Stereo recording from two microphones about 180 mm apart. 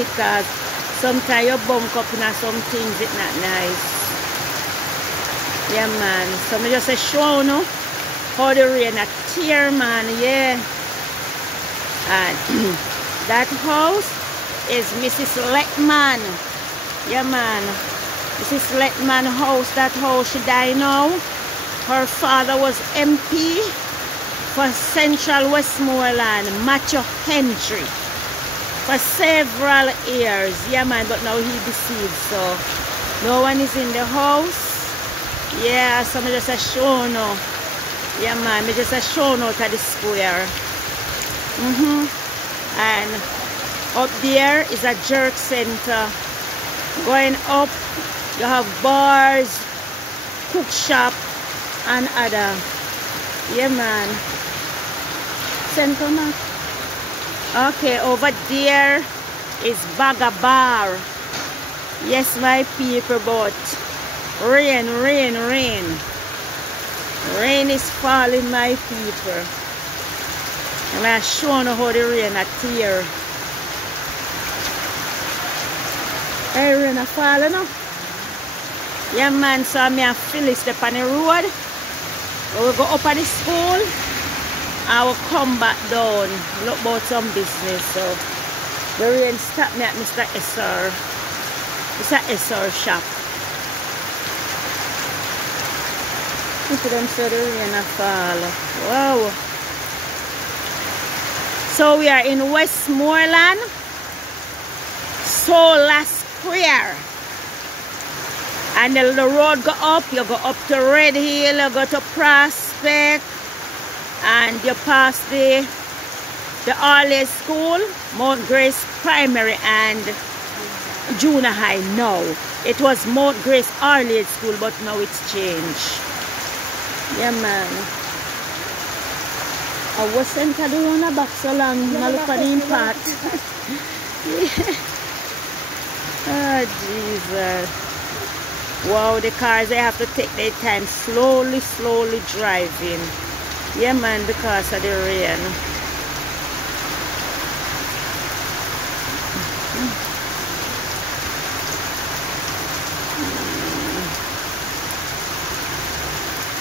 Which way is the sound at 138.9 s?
5° right (ahead or behind).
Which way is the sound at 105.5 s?
5° right (ahead or behind).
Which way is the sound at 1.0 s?
Centre (ahead or behind).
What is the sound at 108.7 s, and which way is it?
Speech, centre (ahead or behind).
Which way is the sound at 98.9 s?
5° right (ahead or behind).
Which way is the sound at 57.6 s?
5° left (ahead or behind).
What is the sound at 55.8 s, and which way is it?
Speech, 15° left (ahead or behind).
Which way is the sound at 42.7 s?
Centre (ahead or behind).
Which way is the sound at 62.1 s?
Centre (ahead or behind).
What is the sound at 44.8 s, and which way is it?
Speech, centre (ahead or behind).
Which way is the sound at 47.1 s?
Centre (ahead or behind).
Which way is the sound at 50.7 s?
Centre (ahead or behind).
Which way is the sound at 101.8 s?
5° right (ahead or behind).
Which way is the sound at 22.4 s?
Centre (ahead or behind).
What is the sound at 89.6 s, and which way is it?
Speech, 10° right (ahead or behind).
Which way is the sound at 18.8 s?
5° left (ahead or behind).